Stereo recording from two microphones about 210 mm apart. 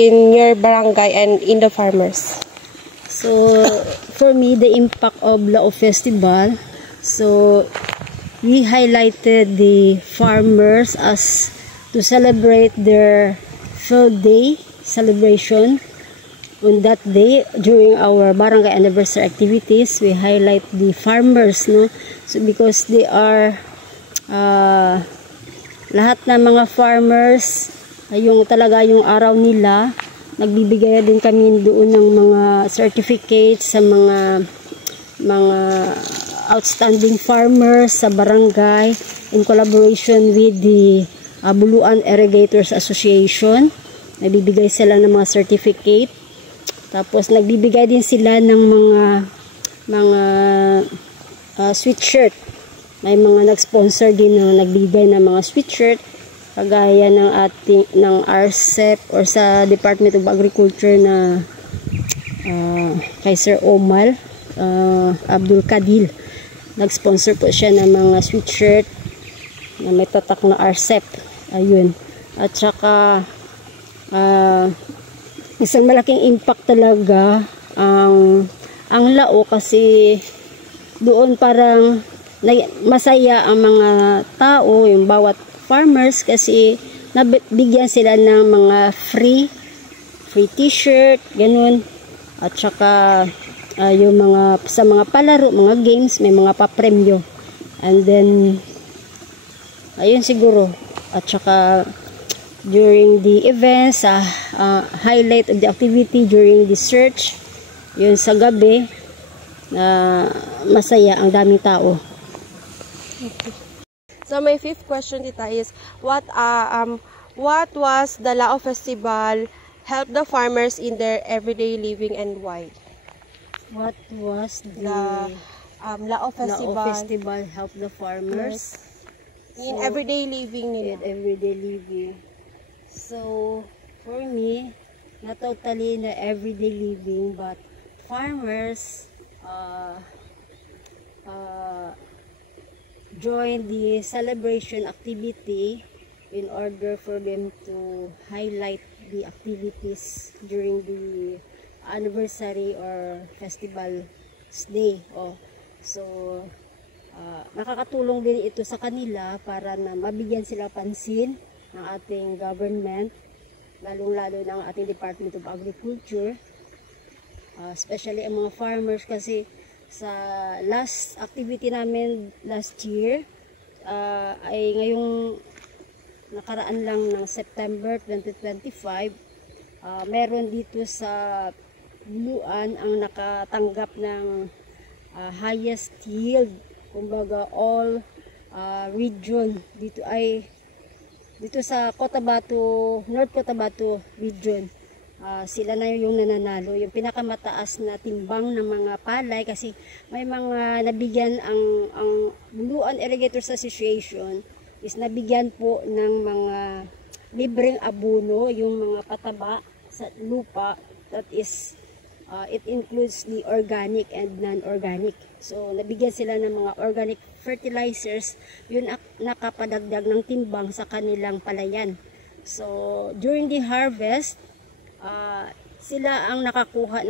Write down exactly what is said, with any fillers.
in your barangay and in the farmers? So, for me, the impact of Lao Festival, so we highlighted the farmers as to celebrate their field day celebration. On that day, during our barangay anniversary activities, we highlight the farmers, no? So, because they are, uh, lahat ng mga farmers, yung talaga yung araw nila, nagbibigay din kami doon ng mga certificates sa mga mga outstanding farmers sa barangay in collaboration with the uh, Buluan Irrigators Association. Nagbibigay sila ng mga certificate. Tapos nagbibigay din sila ng mga mga uh, sweatshirt. May mga nag-sponsor din na nagbibigay ng mga sweatshirt. Kagaya ng ating ng R C E P or sa Department of Agriculture na uh, kay Sir Omar uh, Abdul Kadil, nag-sponsor po siya ng mga sweatshirt na may tatak na R C E P. Ayun. At saka uh, isang malaking impact talaga ang ang Lao, kasi doon parang masaya ang mga tao, yung bawat farmers, kasi nabigyan sila ng mga free free t-shirt, ganun. At saka uh, yung mga sa mga palaro, mga games, may mga papremyo. And then ayun siguro. At saka during the events, uh, uh, highlight of the activity during the search, yun sa gabi, na uh, masaya, ang daming tao. Okay. So my fifth question, Tita, is what uh, um what was the Lao Festival help the farmers in their everyday living and why? What was the, the um, Lao Festival, Lao Festival help the farmers in so, everyday living? In everyday living. So for me, not totally in the everyday living, but farmers uh, uh, join the celebration activity in order for them to highlight the activities during the anniversary or festival day. Oh, so uh, nakakatulong din ito sa kanila para na mabigyan sila pansin ng ating government, lalong-lalo ng ating Department of Agriculture, uh, especially ang mga farmers, kasi sa last activity namin last year, uh, ay ngayong nakaraan lang ng September twenty twenty-five, uh, meron dito sa Buluan ang nakatanggap ng uh, highest yield, kumbaga all uh, region dito ay dito sa Cotabato, North Cotabato region. Uh, sila na yung nananalo, yung pinakamataas na timbang ng mga palay, kasi may mga nabigyan ang, ang Buluan Irrigators Association is nabigyan po ng mga libreng abono, yung mga pataba sa lupa, that is uh, it includes the organic and non-organic. So nabigyan sila ng mga organic fertilizers, yun nakapadagdag ng timbang sa kanilang palayan. So during the harvest, Uh, sila ang nakakuha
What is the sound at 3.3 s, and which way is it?
Speech, 55° left (ahead or behind).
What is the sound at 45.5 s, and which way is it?
Speech, 60° left (ahead or behind).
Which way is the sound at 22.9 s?
55° left (ahead or behind).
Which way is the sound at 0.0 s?
25° left (ahead or behind).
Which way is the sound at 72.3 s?
60° left (ahead or behind).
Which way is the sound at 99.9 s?
60° left (ahead or behind).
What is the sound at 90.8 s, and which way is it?
Speech, 60° left (ahead or behind).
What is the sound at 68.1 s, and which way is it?
Speech, 55° left (ahead or behind).